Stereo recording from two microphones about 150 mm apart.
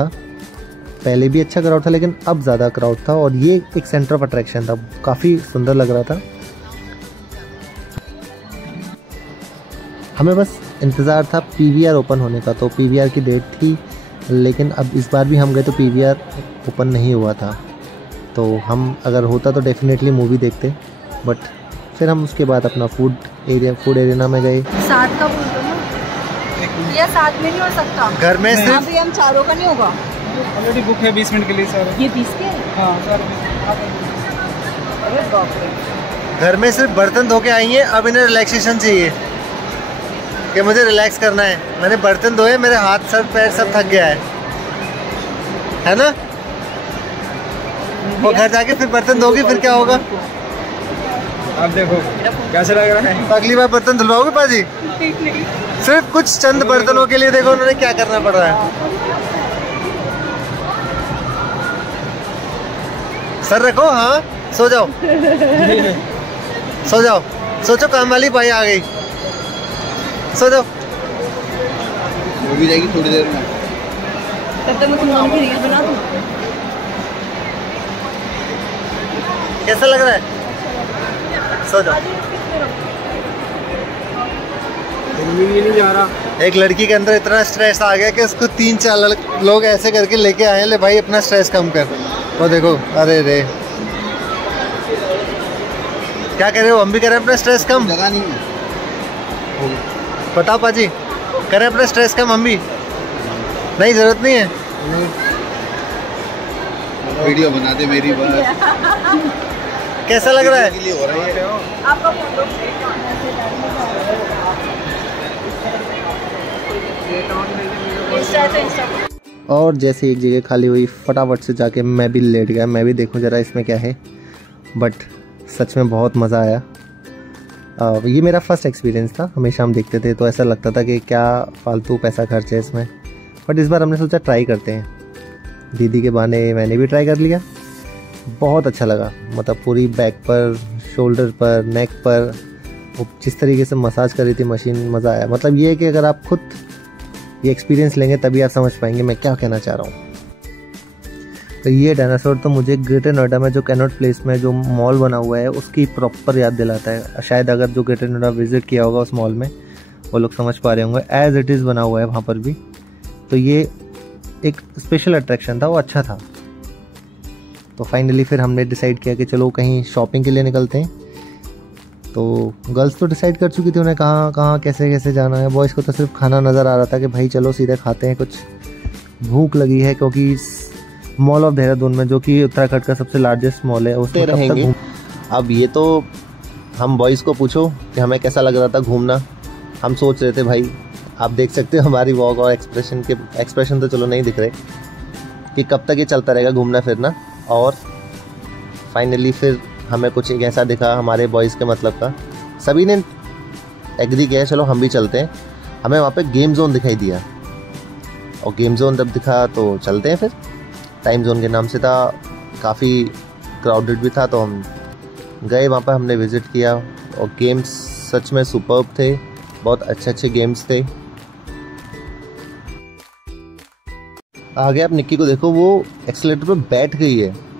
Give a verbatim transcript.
पहले भी अच्छा क्राउड था लेकिन अब ज़्यादा क्राउड था और ये एक सेंटर ऑफ अट्रैक्शन था, काफ़ी सुंदर लग रहा था। हमें बस इंतज़ार था पीवीआर ओपन होने का, तो पीवीआर की डेट थी लेकिन अब इस बार भी हम गए तो पीवीआर ओपन नहीं हुआ था। तो हम अगर होता तो डेफिनेटली मूवी देखते, बट फिर हम उसके बाद अपना फूड एरिया फूड एरिया में गए। साथ का बोल दो ना, या साथ में नहीं हो सकता घर में सिर्फ अभी हम चारों का नहीं होगा। ऑलरेडी बुक है बीस मिनट के लिए सर। ये बीस के? हाँ सर। अरे बाप रे, घर में सिर्फ बर्तन धो के आई हैं, अब इन्हें रिलैक्सेशन चाहिए कि मुझे रिलैक्स करना है। मैंने बर्तन धोए, मेरे हाथ सर पैर सब थक गया है, है ना? वो घर जाके फिर बर्तन धोगी, फिर क्या होगा? आप देखो कैसा लग रहा है। अगली बार बर्तन धुलवाओगे पाजी? सिर्फ कुछ चंद बर्तनों के लिए देखो उन्होंने क्या करना पड़ रहा है। सर रखो, हाँ सो जाओ सो जाओ, सोचो काम वाली भाई आ गई, सो जाओ। वो भी जाएगी थोड़ी देर में, तब तक मैं तुम्हारी रील बना दूं। कैसा लग रहा है? सो जाओ। ये नहीं जा रहा। एक लड़की के अंदर इतना स्ट्रेस आ गया कि उसको तीन चार लोग ऐसे करके लेके आए, ले भाई अपना स्ट्रेस कम कर। वो देखो, अरे रे क्या कह रहे हो? हम भी करें अपना स्ट्रेस कम? जगह नहीं है, बताओ पाजी, करें अपना स्ट्रेस कम हम भी? नहीं, जरूरत नहीं है। वीडियो बना दे मेरी बात। कैसा लग रहा है? और जैसे एक जगह खाली हुई फटाफट से जाके मैं भी लेट गया, मैं भी देखूं जरा इसमें क्या है। बट सच में बहुत मज़ा आया। आ, ये मेरा फर्स्ट एक्सपीरियंस था। हमेशा हम देखते थे तो ऐसा लगता था कि क्या फालतू पैसा खर्च है इसमें, बट इस बार हमने सोचा ट्राई करते हैं। दीदी के बहाने मैंने भी ट्राई कर लिया, बहुत अच्छा लगा। मतलब पूरी बैक पर, शोल्डर पर, नेक पर वो जिस तरीके से मसाज कर रही थी मशीन, मज़ा आया। मतलब ये है कि अगर आप खुद ये एक्सपीरियंस लेंगे तभी आप समझ पाएंगे मैं क्या कहना चाह रहा हूँ। तो ये डायनासोर तो मुझे ग्रेटर नोएडा में जो कैनॉट प्लेस में जो मॉल बना हुआ है उसकी प्रॉपर याद दिलाता है। शायद अगर जो ग्रेटर नोएडा विजिट किया होगा उस मॉल में वो लोग समझ पा रहे होंगे, एज इट इज़ बना हुआ है वहाँ पर भी। तो ये एक स्पेशल अट्रैक्शन था, वो अच्छा था। तो फाइनली फिर हमने डिसाइड किया कि चलो कहीं शॉपिंग के लिए निकलते हैं। तो गर्ल्स तो डिसाइड कर चुकी थी उन्हें कहाँ कहाँ कैसे कैसे जाना है। बॉयज़ को तो सिर्फ खाना नज़र आ रहा था कि भाई चलो सीधे खाते हैं, कुछ भूख लगी है। क्योंकि मॉल ऑफ देहरादून में, जो कि उत्तराखंड का सबसे लार्जेस्ट मॉल है, उसमें रहेंगे। अब ये तो हम बॉयज़ को पूछो कि हमें कैसा लग रहा था घूमना। हम सोच रहे थे, भाई आप देख सकते हो हमारी वॉक और एक्सप्रेशन के एक्सप्रेशन तो चलो नहीं दिख रहे, कि कब तक ये चलता रहेगा घूमना फिरना। और फाइनली फिर हमें कुछ एक ऐसा दिखा हमारे बॉयज़ के मतलब का, सभी ने एग्री किया चलो हम भी चलते हैं। हमें वहाँ पे गेम जोन दिखाई दिया और गेम जोन जब दिखा तो चलते हैं। फिर टाइम जोन के नाम से था, काफ़ी क्राउडेड भी था, तो हम गए वहाँ पर, हमने विज़िट किया। और गेम्स सच में सुपर्ब थे, बहुत अच्छे अच्छे गेम्स थे। आगे आप निक्की को देखो, वो एक्सेलेरेटर पे बैठ गई है।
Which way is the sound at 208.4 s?
30° right (ahead or behind).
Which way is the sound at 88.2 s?
40° left (ahead or behind).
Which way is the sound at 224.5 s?
40° right (ahead or behind).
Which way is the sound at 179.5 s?
20° right (ahead or behind).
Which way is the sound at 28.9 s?
65° right (ahead or behind).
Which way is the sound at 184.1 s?
40° right (ahead or behind).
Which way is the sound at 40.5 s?
Centre (ahead or behind).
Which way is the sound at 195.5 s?
30° right (ahead or behind).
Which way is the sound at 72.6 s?
90° left.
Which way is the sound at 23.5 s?
25° right (ahead or behind).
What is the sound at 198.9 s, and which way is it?
Speech, 25° right (ahead or behind).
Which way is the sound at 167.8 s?
20° right (ahead or behind).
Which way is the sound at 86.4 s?
Centre (ahead or behind).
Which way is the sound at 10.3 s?
25° right (ahead or behind).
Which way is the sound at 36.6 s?
5° right (ahead or behind).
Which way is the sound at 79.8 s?
5° right (ahead or behind).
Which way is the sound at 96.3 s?
10° left (ahead or behind).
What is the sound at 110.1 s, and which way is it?
Speech, 5° right (ahead or behind).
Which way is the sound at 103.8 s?
10° left (ahead or behind).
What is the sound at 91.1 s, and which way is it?
Speech, 15° left (ahead or behind).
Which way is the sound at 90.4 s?
20° left (ahead or behind).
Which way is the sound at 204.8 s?
25° right (ahead or behind).